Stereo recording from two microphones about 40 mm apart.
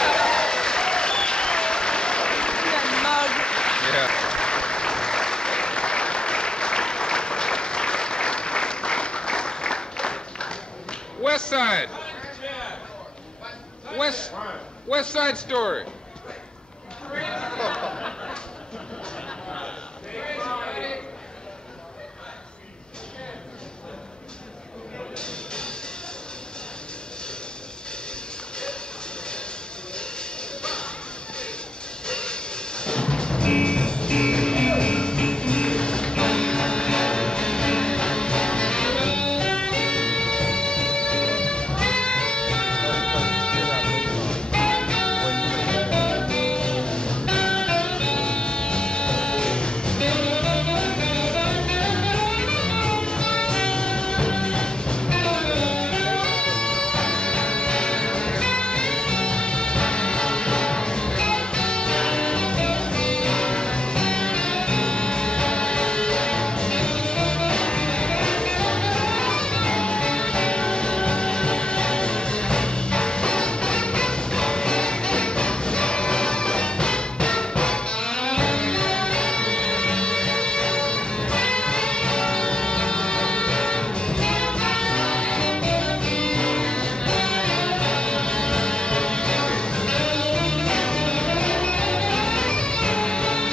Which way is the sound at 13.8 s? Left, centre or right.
Left.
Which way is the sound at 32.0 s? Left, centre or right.
Left.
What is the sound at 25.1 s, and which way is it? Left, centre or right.
Music, left.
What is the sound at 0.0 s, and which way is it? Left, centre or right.
Applause, centre.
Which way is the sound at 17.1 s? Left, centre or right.
Left.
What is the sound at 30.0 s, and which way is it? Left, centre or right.
Music, left.